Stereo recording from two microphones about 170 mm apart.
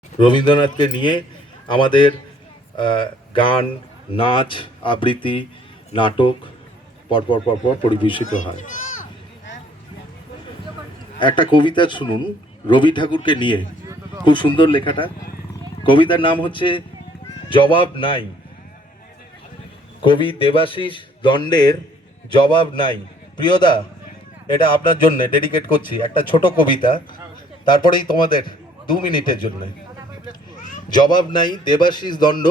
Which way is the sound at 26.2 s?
30° left (ahead or behind).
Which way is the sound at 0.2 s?
30° left (ahead or behind).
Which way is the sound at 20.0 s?
30° left (ahead or behind).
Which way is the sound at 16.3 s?
30° left (ahead or behind).